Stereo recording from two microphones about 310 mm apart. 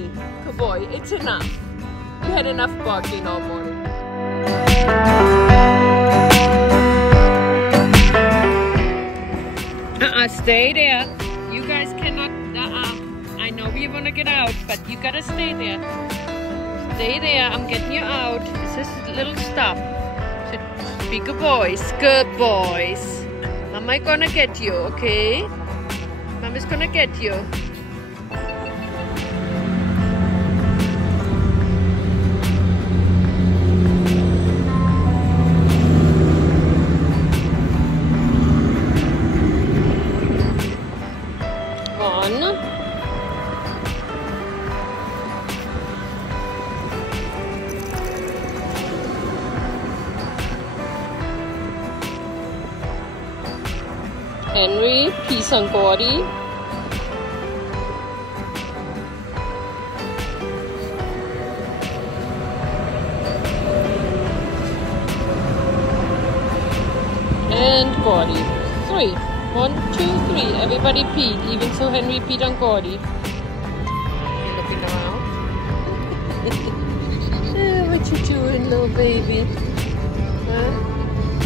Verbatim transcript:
Kaboy, it's enough. We had enough barking all morning. Uh-uh, stay there. You guys cannot, uh-uh. I know you want to get out, but you gotta stay there. Stay there, I'm getting you out. It's just a little stop. Be good boys, good boys. Mama gonna get you, okay? Mama's gonna get you. Henry, Pisangori. And Gordy. Three. One, two, three. Everybody peed, even so Henry peed on Gordy. Looking around. What you doing, little baby? Huh?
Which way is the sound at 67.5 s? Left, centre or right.
Centre.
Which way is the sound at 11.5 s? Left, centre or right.
Centre.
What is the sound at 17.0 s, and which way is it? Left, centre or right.
Speech, centre.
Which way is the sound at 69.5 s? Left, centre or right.
Centre.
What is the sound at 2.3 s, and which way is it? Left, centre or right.
Speech, centre.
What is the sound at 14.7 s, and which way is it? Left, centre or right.
Speech, centre.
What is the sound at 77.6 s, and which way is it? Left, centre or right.
Music, centre.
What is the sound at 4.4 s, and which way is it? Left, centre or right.
Music, centre.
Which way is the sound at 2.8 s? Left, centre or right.
Centre.